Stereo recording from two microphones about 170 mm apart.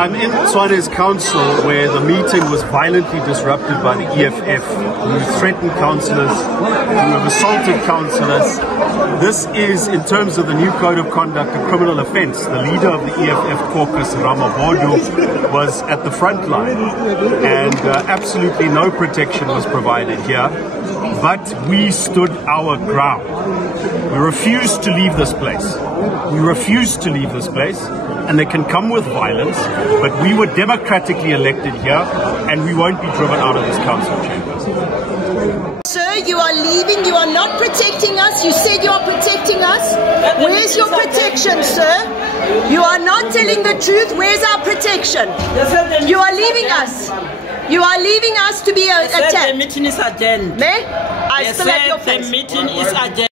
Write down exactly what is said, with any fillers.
I'm in Tshwane's council where the meeting was violently disrupted by the E F F, who threatened councillors, who have assaulted councillors. This is, in terms of the new code of conduct, a criminal offence. The leader of the E F F caucus, Ramabhodu, was at the front line, and uh, absolutely no protection was provided here. But we stood our ground. We refused to leave this place. We refused to leave this place, and they can come with violence, but we were democratically elected here, and we won't be driven out of this council chamber. Sir, you are leaving. You are not protecting us. You said you are protecting us. Where's your protection, sir? You are not telling the truth. Where's our protection? You are leaving us. You are leaving us to be attacked. The meeting is adjourned. I still have your face. The meeting is adjourned.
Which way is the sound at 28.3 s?
5° left (ahead or behind).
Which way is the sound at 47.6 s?
5° left (ahead or behind).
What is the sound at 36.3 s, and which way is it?
A woman's voice, 10° left (ahead or behind).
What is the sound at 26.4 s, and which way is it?
Speech, centre (ahead or behind).